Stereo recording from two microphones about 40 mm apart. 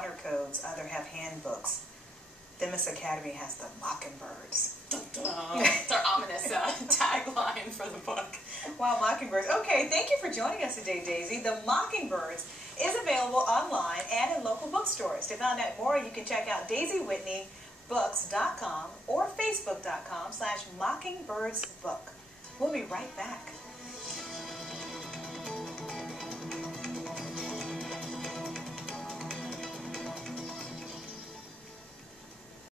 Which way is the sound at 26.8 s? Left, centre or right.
Centre.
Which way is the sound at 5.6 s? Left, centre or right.
Left.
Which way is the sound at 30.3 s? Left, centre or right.
Centre.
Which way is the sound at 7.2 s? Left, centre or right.
Centre.